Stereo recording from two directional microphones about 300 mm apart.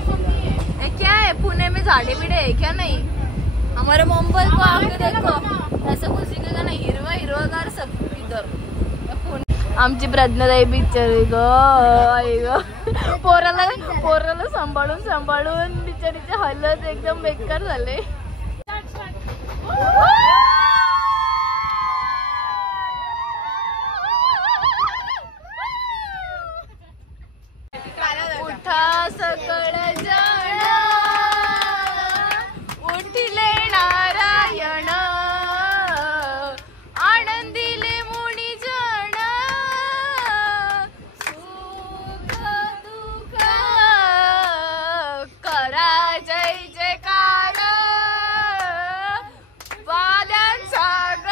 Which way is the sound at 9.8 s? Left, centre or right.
Centre.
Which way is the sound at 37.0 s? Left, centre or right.
Centre.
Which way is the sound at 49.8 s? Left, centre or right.
Centre.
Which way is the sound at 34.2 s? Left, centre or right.
Centre.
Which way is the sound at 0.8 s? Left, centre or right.
Centre.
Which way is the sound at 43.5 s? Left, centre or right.
Left.